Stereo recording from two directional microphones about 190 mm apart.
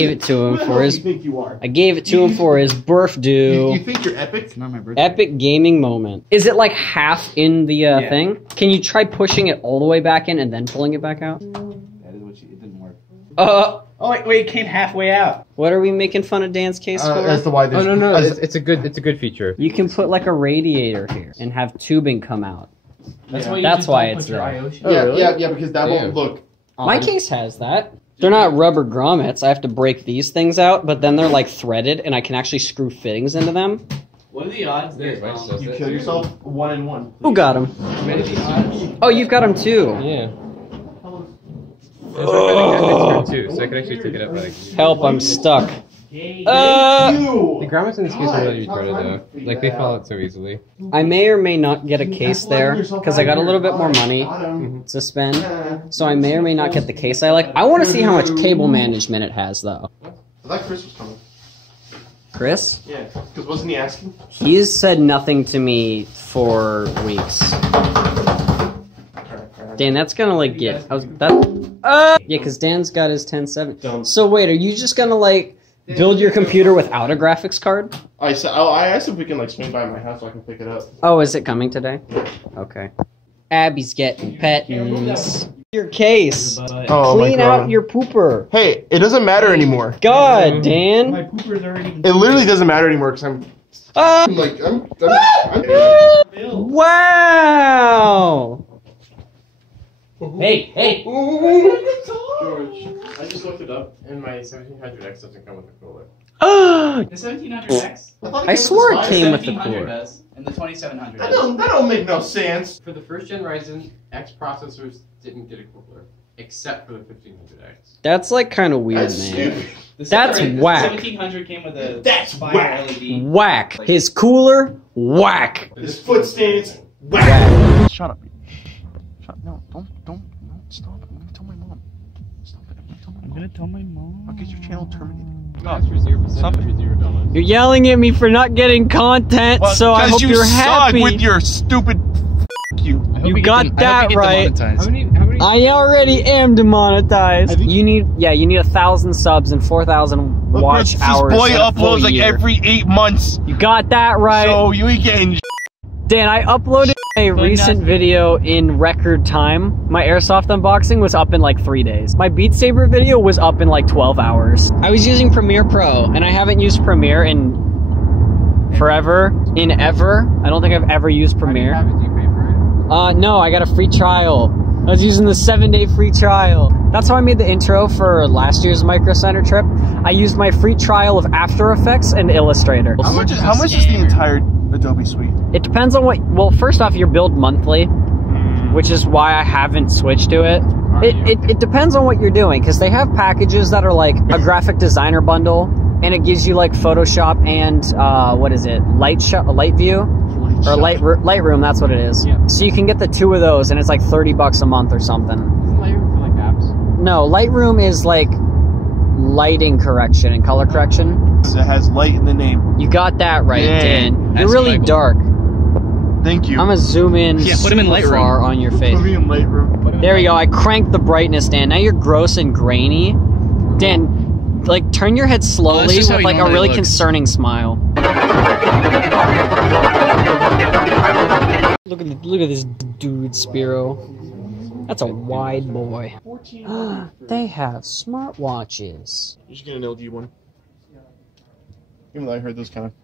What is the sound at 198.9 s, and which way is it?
Speech, 15° right (ahead or behind).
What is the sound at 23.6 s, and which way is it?
Speech, 5° right (ahead or behind).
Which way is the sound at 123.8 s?
15° right (ahead or behind).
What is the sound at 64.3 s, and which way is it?
Speech, 15° right (ahead or behind).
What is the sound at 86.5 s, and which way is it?
A man's voice, 40° left (ahead or behind).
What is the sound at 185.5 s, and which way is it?
Speech, 10° right (ahead or behind).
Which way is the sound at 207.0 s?
15° right (ahead or behind).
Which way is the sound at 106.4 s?
5° right (ahead or behind).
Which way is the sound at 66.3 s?
10° right (ahead or behind).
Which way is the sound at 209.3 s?
15° right (ahead or behind).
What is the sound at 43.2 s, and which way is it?
Speech, 50° right (ahead or behind).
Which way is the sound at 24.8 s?
25° left (ahead or behind).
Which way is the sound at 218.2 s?
Centre (ahead or behind).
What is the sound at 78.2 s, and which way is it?
A man's voice, 40° left (ahead or behind).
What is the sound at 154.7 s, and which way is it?
Speech, 10° left (ahead or behind).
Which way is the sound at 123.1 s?
5° right (ahead or behind).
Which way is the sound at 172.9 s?
25° right (ahead or behind).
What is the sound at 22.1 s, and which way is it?
Speech, 10° right (ahead or behind).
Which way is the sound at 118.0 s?
5° right (ahead or behind).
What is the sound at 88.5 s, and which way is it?
Speech, 20° left (ahead or behind).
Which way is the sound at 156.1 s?
10° right (ahead or behind).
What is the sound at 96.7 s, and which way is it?
Speech, centre (ahead or behind).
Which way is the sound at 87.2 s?
5° right (ahead or behind).